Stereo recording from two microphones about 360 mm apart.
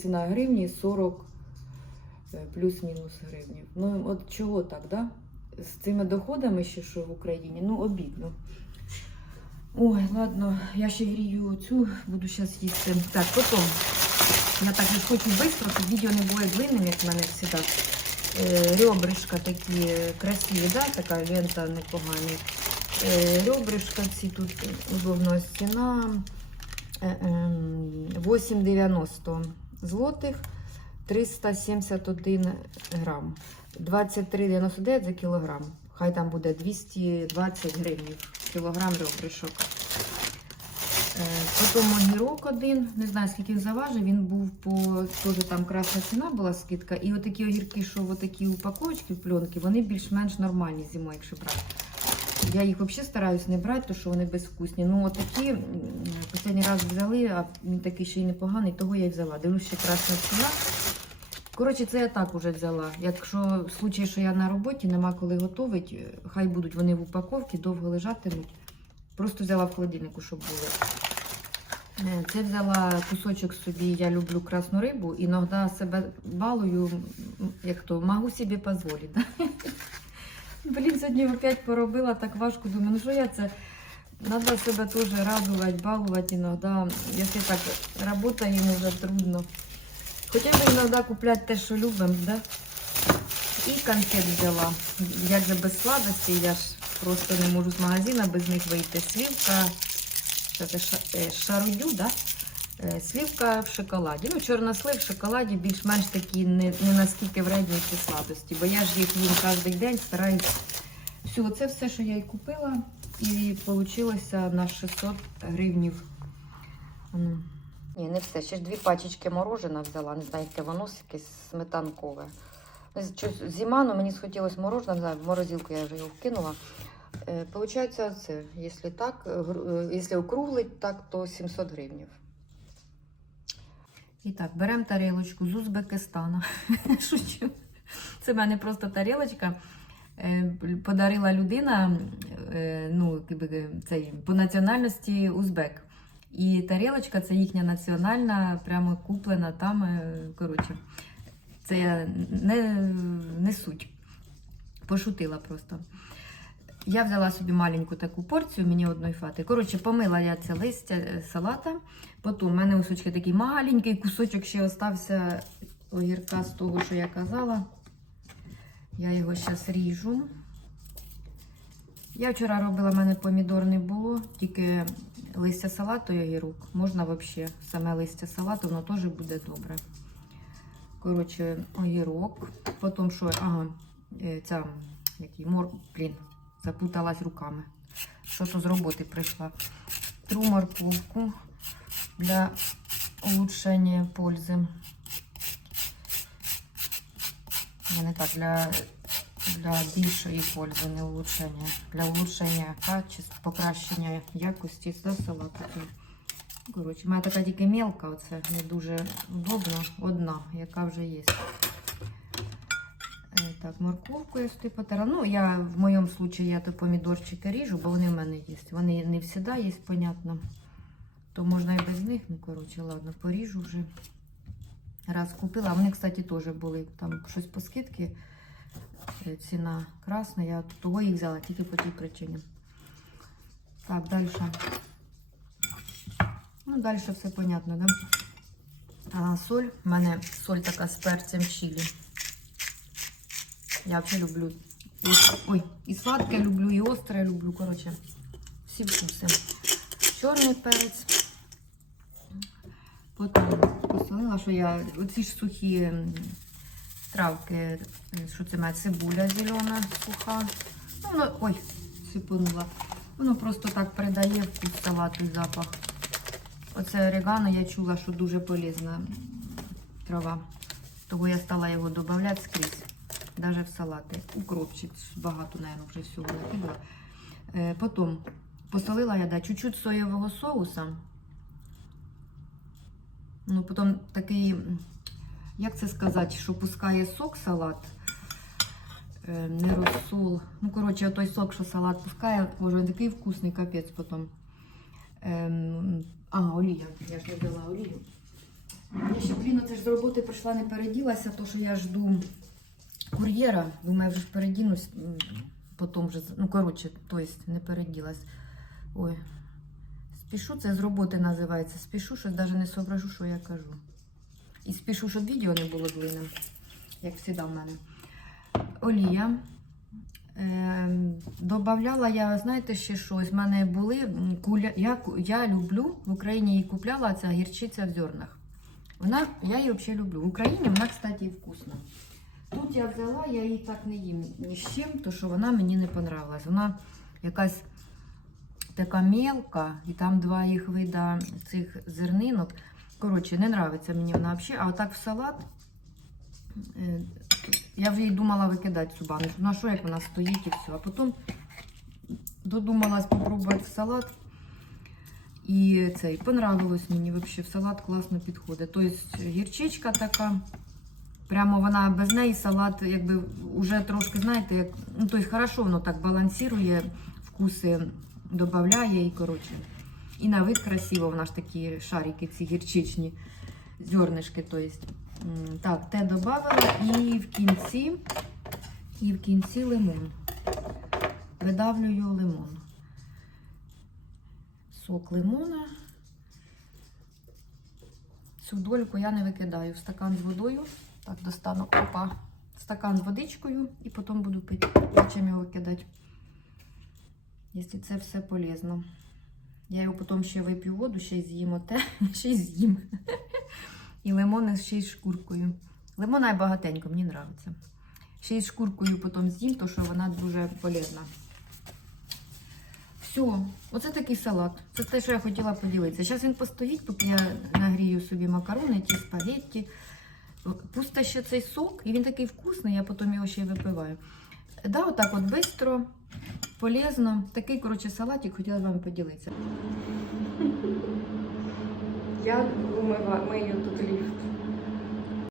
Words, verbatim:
на гривні сорок плюс-мінус гривнів. Ну, от чого так, да? З цими доходами ще, що в Україні, ну, обідно. Ой, ладно, я ще грію цю, буду зараз їсти. Так, потім, я так от хочу швидко, щоб відео не було длинним, як в мене завжди. Ребрышка такі красиві, да? Така лента непогана. Ребрышка ці тут удобно ціна. вісім дев'яносто злотих, триста сімдесят один грам. двадцять три дев'яносто дев'ять за кілограм. Хай там буде двісті двадцять гривень. Кілограм ребришок. Потім огірок один, не знаю скільки він заважив, він був по, теж там красна ціна була скидка. І отакі огірки, що отакі упаковочки в пленки, вони більш-менш нормальні зимою, якщо брати. Я їх взагалі стараюсь не брати, тому що вони безвкусні. Ну отакі, останній раз взяли, а він такий ще й непоганий, того я й взяла. Дивлюсь, ще красна ціна. Коротше, це я так уже взяла. Якщо в случаї, що я на роботі, нема коли готувати, хай будуть вони в упаковці, довго лежатимуть. Просто взяла в холодильнику, щоб були. Це взяла кусочок собі, я люблю красну рибу, іноді себе балую, як то, можу собі дозволити. Да? Блін, сьогодні опять поробила, так важко, думаю, ну що я це, треба себе теж радувати, балувати іноді, якщо так працює, не за трудно. Хоча б іноді купляти те, що любимо, да? І конфет взяла. Як же без сладостей, я ж просто не можу з магазину без них вийти. Слівка, це шарудю, да? Слівка в шоколаді. Ну, чорнослив в шоколаді більш-менш такі не, не наскільки вредні ці сладості. Бо я ж їх їм кожен день, стараюсь. Все, це все, що я і купила. І вийшло на шістсот гривнів. Ні, не все. Ще ж дві пачечки мороженого взяла. Не знаю, яке воно, якесь сметанкове. Зима, але мені схотілося мороженого, не знаю, в морозилку я вже його вкинула. Получається це, якщо так, якщо округлить так, то сімсот гривень. І так, беремо тарілочку з Узбекистана. Шучу. Це в мене просто тарілочка. Подарила людина, ну, цей, по національності узбек. І тарілочка це їхня національна, прямо куплена там, коротше. Це не, не суть. Пошутила просто. Я взяла собі маленьку таку порцію, мені одної фати. Коротше, помила я це листя салата. Потім в мене кусочки такий маленький кусочок ще остався огірка з того, що я казала. Я його зараз ріжу. Я вчора робила, в мене помідор не було, тільки листя салату і огірок. Можна взагалі саме листя салату, воно теж буде добре. Коротше, огірок. Потім що, ага, ця, який мор, блін, запуталась руками. Що то з роботи прийшла. Тру морковку для улучшення пользи. Не так, для, для більшої пользи, не улучшення. Для улучшення качества, покращення якості за салату. Коротше, моя така тільки мелка, оце не дуже удобно. Одна, яка вже є. Так, морковку я сюди потара. Ну, я в моєму випадку я то помідорчики ріжу, бо вони в мене є. Вони не завжди є, понятно. То можна і без них. Ну, коротше, ладно, поріжу вже. Раз купила. Вони, кстати, теж були там щось по скидці. Ціна красна. Я того їх взяла тільки по тій причині. Так, дальше. Ну, дальше все понятно, да? А, соль. У мене соль така з перцем чилі. Я взагалі люблю. І, ой, і сладке люблю, і остре люблю. Коротше, всі вкуси. Чорний перець. Потім посолила, що я оці ж сухі травки, що це має, цибуля зелена, суха. Ну, воно, ой, сипанула. Воно просто так передає вкус салату і запах. Оце орегано, я чула, що дуже полезна трава. Того я стала його додавати скрізь. Навіть в салати. Укропчик, багато, мабуть, вже всього накидала. Е, потім посолила я, да, чуть-чуть соєвого соуса. Ну, потім такий, як це сказати, що пускає сок салат. Е, не розсол. Ну, коротше, той сок, що салат пускає, може, такий вкусний, капець потім. Е, а, олія. Я ж не дала олію. Я ще, блін, це ж з роботи прийшла, не переділася, то що я жду кур'єра. Думаю, вже ж передінусь, потім вже, ну, коротше, то есть не переділась. Ой, спішу, це з роботи називається. Спішу, щось навіть не соображу, що я кажу. І спішу, щоб відео не було длинним, як завжди в мене. Олія. Е, добавляла я, знаєте, ще щось. В мене були, куля... я, я люблю, в Україні її купляла, ця гірчиця в зернах. Вона, я її взагалі люблю. В Україні вона, кстати, і вкусна. Тут я взяла, я її так не їм ні з чим, тому що вона мені не понравилась. Вона якась така мелка, і там два їх вида цих зернинок. Коротше, не подобається мені вона взагалі. А отак в салат, я вже її думала викидати цю баночку. Ну а що, як вона стоїть і все. А потім додумалась спробувати в салат. І це, і понравилось мені взагалі. В салат класно підходить. Тобто гірчичка така. Прямо вона без неї салат, якби, вже трошки, знаєте, як, ну, тобто, хорошо воно так балансує, вкуси додає і, коротше. І на вид красиво, вона ж такі шарики, ці гірчичні, зернишки, тобто. Так, те додавала і в кінці, і в кінці лимон. Видавлюю лимон. Сок лимона. Цю дольку я не викидаю в стакан з водою. Так, достану, опа, стакан з водичкою і потім буду пити. Зачем його викидати? Якщо це все полезно. Я його потім ще вип'ю воду, ще й з'їм оте, ще й з'їм. І лимони ще й з шкуркою. Лимона і багатенько, мені подобається. Ще й з шкуркою потім з'їм, тому що вона дуже полезна. Все, оце такий салат. Це те, що я хотіла поділитися. Зараз він постоїть, поки я нагрію собі макарони, ті спагетті. Пусте ще цей сок, і він такий вкусний, я потім його ще й випиваю. Да, отак от швидко, полезно. Такий, коротше, салатик хотіла з вами поділитися. Я мию тут ліфт.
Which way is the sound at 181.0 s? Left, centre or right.
Centre.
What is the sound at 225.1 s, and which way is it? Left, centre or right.
Speech, centre.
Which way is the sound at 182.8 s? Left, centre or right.
Centre.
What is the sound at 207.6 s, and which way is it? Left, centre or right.
Speech, centre.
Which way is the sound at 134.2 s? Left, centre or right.
Centre.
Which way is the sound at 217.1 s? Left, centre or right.
Centre.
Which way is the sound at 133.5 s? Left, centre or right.
Centre.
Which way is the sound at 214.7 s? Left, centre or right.
Centre.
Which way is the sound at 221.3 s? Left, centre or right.
Centre.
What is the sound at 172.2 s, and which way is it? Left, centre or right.
A woman's voice, centre.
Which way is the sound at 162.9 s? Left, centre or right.
Centre.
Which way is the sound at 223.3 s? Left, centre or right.
Centre.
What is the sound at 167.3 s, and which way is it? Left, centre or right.
A woman's voice, centre.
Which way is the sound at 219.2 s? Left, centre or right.
Centre.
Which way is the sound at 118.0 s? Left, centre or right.
Centre.